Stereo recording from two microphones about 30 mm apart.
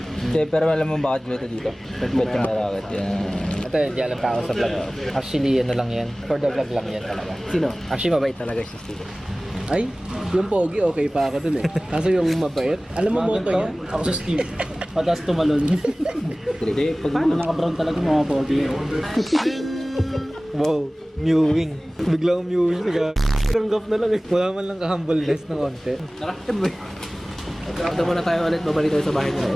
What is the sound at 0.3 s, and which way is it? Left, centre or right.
Speech, left.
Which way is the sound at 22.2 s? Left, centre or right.
Centre.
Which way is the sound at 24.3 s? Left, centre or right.
Right.